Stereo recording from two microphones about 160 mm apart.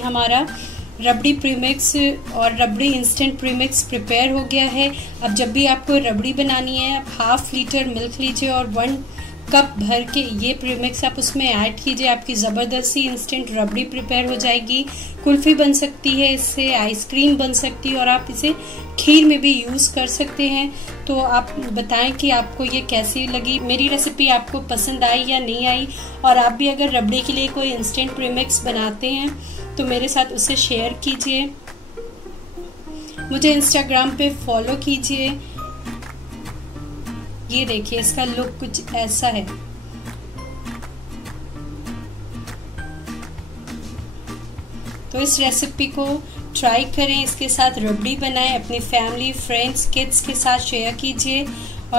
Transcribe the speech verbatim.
हमारा रबड़ी प्रीमिक्स और रबड़ी instant premix prepare हो गया है। अब जब भी आपको रबड़ी बनानी है आप हाफ लीटर मिल्क लीजिए और वन कप भर के ये प्रीमिक्स आप उसमें ऐड कीजिए। आपकी ज़बरदस्त सी इंस्टेंट रबड़ी प्रिपेयर हो जाएगी। कुल्फ़ी बन सकती है इससे, आइसक्रीम बन सकती है और आप इसे खीर में भी यूज़ कर सकते हैं। तो आप बताएं कि आपको ये कैसी लगी, मेरी रेसिपी आपको पसंद आई या नहीं आई। और आप भी अगर रबड़ी के लिए कोई इंस्टेंट प्रीमिक्स बनाते हैं तो मेरे साथ उसे शेयर कीजिए। मुझे इंस्टाग्राम पे फॉलो कीजिए। ये देखिए इसका लुक कुछ ऐसा है। तो इस रेसिपी को ट्राई करें, इसके साथ रबड़ी बनाएं, अपनी फैमिली, फ्रेंड्स, किड्स के साथ शेयर कीजिए।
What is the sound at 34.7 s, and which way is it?
A woman's voice, 55° right (ahead or behind).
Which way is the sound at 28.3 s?
55° right (ahead or behind).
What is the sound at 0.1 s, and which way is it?
A woman's voice, 50° right (ahead or behind).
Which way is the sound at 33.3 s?
55° right (ahead or behind).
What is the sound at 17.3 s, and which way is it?
A woman's voice, 55° right (ahead or behind).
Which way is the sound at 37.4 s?
55° right (ahead or behind).